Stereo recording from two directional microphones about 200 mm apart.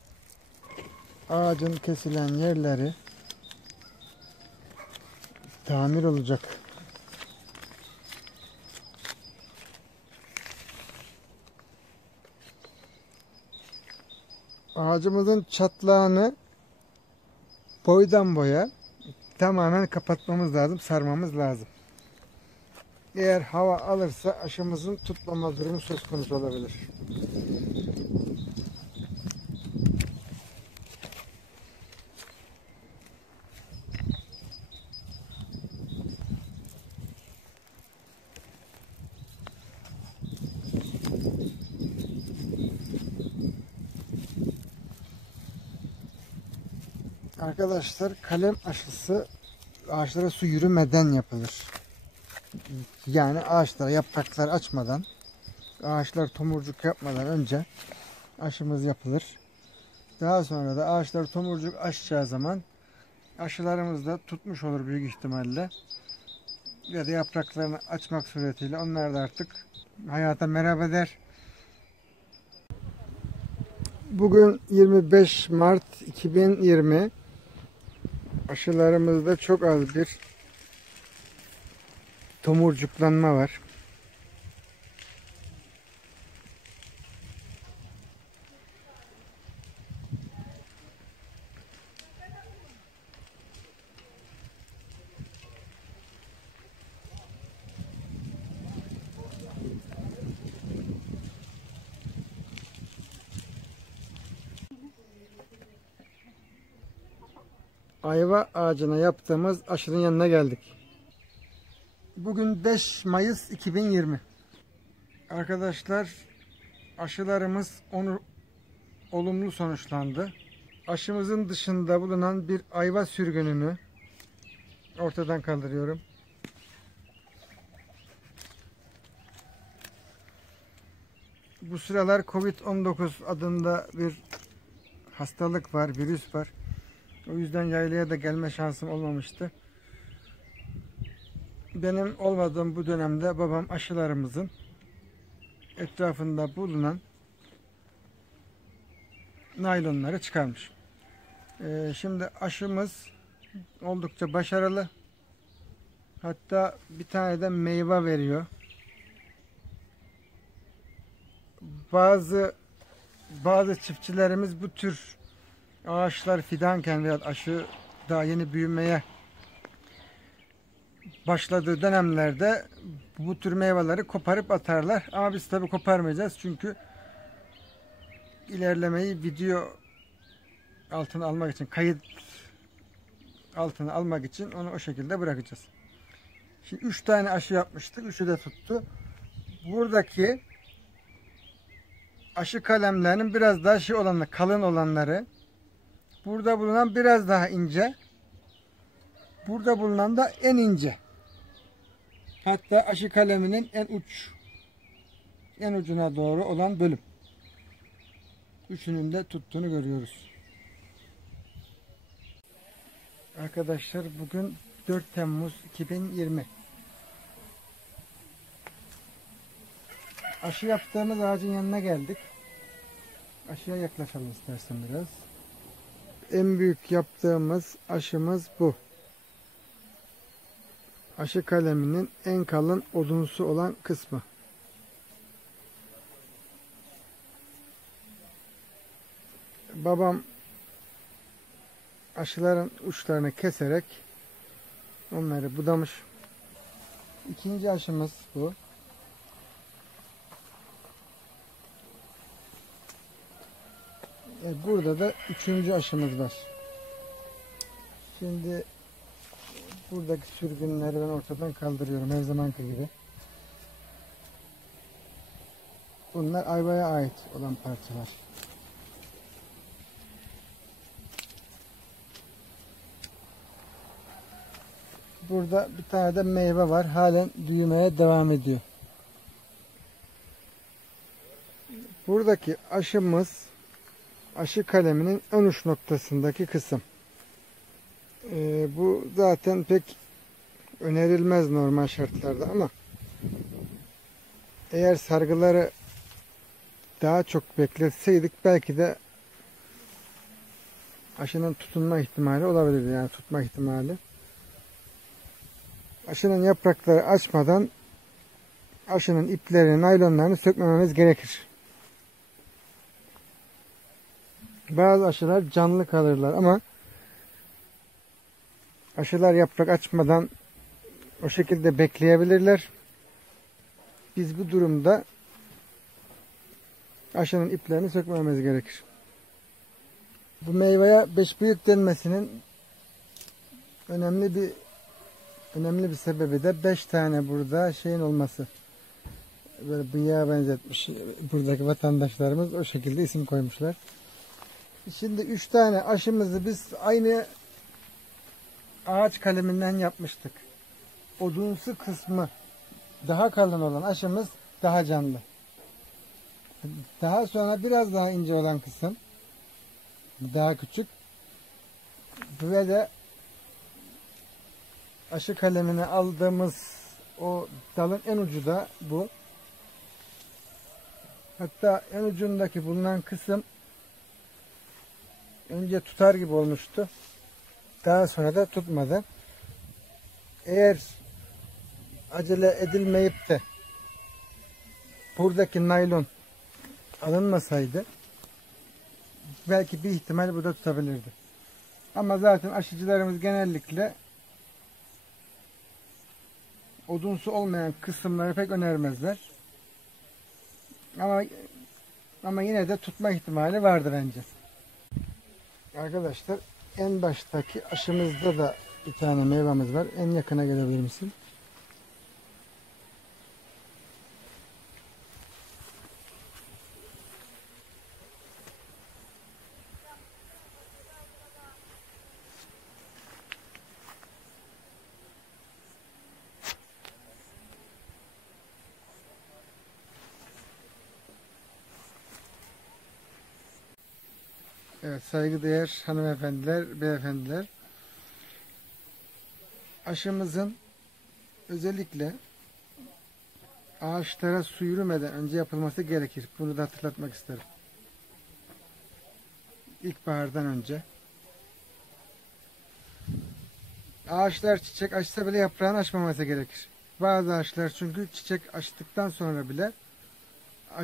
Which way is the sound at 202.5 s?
35° right (ahead or behind).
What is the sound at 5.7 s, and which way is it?
Speech, 30° left (ahead or behind).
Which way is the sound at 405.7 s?
15° left (ahead or behind).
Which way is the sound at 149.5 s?
Centre (ahead or behind).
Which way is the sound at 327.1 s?
5° right (ahead or behind).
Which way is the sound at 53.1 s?
20° left (ahead or behind).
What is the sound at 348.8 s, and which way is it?
Speech, 10° left (ahead or behind).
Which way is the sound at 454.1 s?
5° right (ahead or behind).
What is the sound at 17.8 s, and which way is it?
Speech, 20° left (ahead or behind).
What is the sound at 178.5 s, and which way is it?
Speech, centre (ahead or behind).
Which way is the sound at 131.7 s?
Centre (ahead or behind).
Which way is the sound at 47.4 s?
20° left (ahead or behind).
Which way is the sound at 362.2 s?
20° left (ahead or behind).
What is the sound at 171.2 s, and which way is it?
Speech, centre (ahead or behind).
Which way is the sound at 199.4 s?
10° right (ahead or behind).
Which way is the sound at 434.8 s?
Centre (ahead or behind).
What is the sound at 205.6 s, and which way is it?
Speech, 35° right (ahead or behind).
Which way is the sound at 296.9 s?
Centre (ahead or behind).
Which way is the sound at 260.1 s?
15° left (ahead or behind).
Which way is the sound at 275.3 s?
20° left (ahead or behind).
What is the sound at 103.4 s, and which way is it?
Vehicle, 30° left (ahead or behind).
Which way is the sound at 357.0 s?
25° left (ahead or behind).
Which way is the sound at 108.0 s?
5° right (ahead or behind).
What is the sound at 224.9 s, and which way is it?
Speech, 20° left (ahead or behind).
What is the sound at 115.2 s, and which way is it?
Speech, centre (ahead or behind).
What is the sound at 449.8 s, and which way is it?
Speech, 5° right (ahead or behind).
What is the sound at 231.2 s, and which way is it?
Speech, 5° right (ahead or behind).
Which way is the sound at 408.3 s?
25° left (ahead or behind).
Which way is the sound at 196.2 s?
5° left (ahead or behind).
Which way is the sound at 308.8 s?
15° right (ahead or behind).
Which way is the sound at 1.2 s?
25° left (ahead or behind).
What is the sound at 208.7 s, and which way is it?
Speech, 40° right (ahead or behind).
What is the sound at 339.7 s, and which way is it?
Speech, 20° left (ahead or behind).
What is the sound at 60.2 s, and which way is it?
Speech, 20° left (ahead or behind).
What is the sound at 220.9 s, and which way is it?
Speech, centre (ahead or behind).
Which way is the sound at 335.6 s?
15° left (ahead or behind).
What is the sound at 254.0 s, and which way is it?
Speech, 25° left (ahead or behind).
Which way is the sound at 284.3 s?
5° right (ahead or behind).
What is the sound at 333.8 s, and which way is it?
Speech, 15° left (ahead or behind).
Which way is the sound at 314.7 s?
15° right (ahead or behind).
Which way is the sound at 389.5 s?
15° left (ahead or behind).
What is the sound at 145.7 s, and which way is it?
A man's voice, 5° left (ahead or behind).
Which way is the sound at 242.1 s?
5° right (ahead or behind).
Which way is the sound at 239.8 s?
Centre (ahead or behind).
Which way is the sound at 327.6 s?
15° right (ahead or behind).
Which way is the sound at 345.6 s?
20° left (ahead or behind).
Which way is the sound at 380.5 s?
10° left (ahead or behind).